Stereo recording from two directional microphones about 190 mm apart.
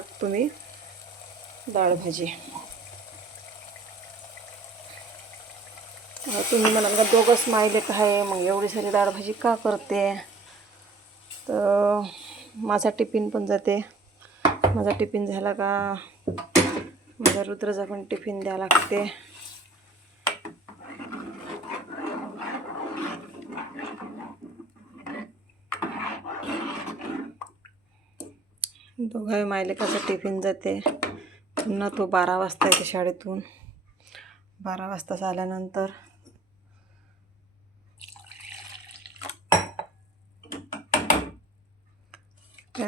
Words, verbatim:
तुम्ही डाळ भाजी. तुम्ही म्हणाल का दोघंच मायले का आहे मग एवढी सारी डाळ भाजी का करते, तर माझा टिफिन पण जाते. माझा टिफिन झाला का माझा रुद्राचा पण टिफिन द्यावं लागते. दोघाही मायलेकाचा टिफिन जाते. पुन्हा तो बारा वाजता येते शाळेतून. बारा वाजता आल्यानंतर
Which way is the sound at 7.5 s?
15° right (ahead or behind).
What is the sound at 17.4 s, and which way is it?
Speech, 10° right (ahead or behind).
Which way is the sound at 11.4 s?
10° right (ahead or behind).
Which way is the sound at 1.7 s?
45° right (ahead or behind).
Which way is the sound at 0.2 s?
35° right (ahead or behind).